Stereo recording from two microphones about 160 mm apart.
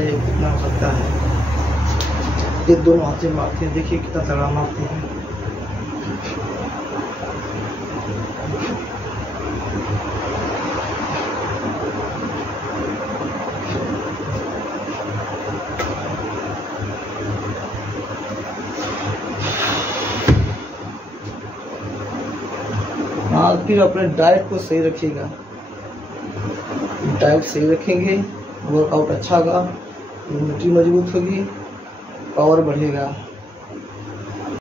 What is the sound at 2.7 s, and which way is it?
Speech, 5° right (ahead or behind).